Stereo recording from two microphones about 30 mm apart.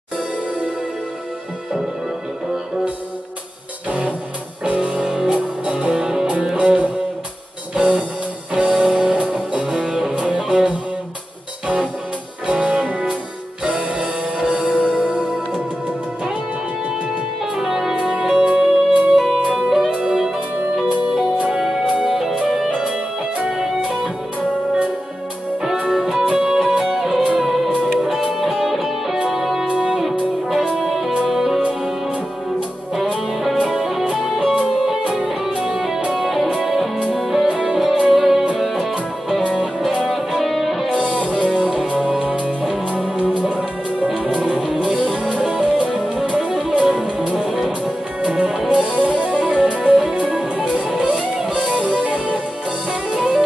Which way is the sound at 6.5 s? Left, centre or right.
Right.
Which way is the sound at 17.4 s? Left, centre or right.
Centre.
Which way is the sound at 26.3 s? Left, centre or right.
Right.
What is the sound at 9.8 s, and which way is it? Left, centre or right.
Music, centre.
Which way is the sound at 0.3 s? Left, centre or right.
Right.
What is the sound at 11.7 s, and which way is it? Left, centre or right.
Music, right.